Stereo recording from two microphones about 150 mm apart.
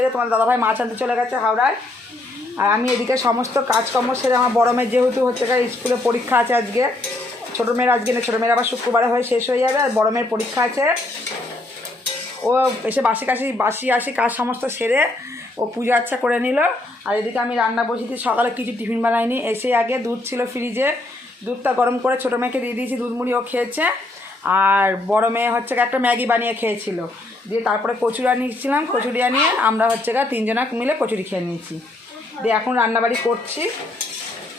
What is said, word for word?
তোমার দাদাভাই মাছ আনতে চলে গেছে হাওড়ায়, আর আমি এদিকে সমস্ত কাজকর্ম সেরে আমার বড় মেয়ের যেহেতু হচ্ছে স্কুলে পরীক্ষা আছে আজকে, ছোটো মেয়ের আজকে না, ছোটো মেয়ের আবার শুক্রবারে হয়ে শেষ হয়ে যাবে, আর বড় মেয়ের পরীক্ষা আছে। ও এসে বাসি কাশি বাসি আসি কাজ সমস্ত সেরে ও পূজা আচ্ছা করে নিল। আর এদিকে আমি রান্না বসিয়েছি, সকালে কিছু টিফিন বানাইনি, এসে আগে দুধ ছিল ফ্রিজে, দুধটা গরম করে ছোটো মেয়েকে দিয়ে দিয়েছি, দুধ মুড়ি ও খেয়েছে। আর বড় মেয়ে হচ্ছে একটা ম্যাগি বানিয়ে খেয়েছিল, দিয়ে তারপরে কচুরি আনিয়েছিলাম, কচুরি আনিয়ে আমরা হচ্ছে গা তিনজনা মিলে কচুরি খেয়ে নিয়েছি। দিয়ে এখন রান্নাবাড়ি করছি।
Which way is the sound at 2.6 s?
15° right (ahead or behind).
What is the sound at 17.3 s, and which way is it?
Speech, 5° right (ahead or behind).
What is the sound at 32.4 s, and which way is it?
Speech, 10° right (ahead or behind).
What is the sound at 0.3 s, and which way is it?
Speech, 10° right (ahead or behind).